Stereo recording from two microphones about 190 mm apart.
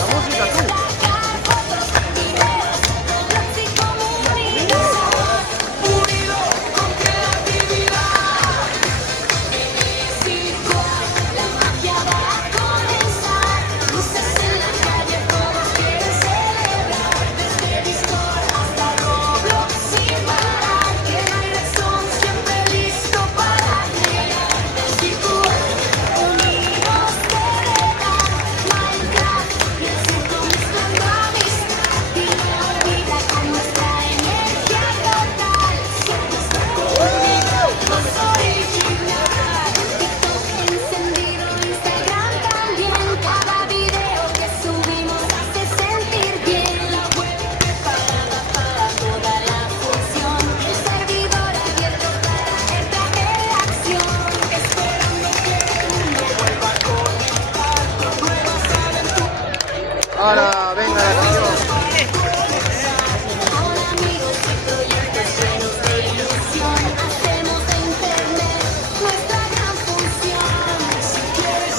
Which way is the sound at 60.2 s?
20° right (ahead or behind).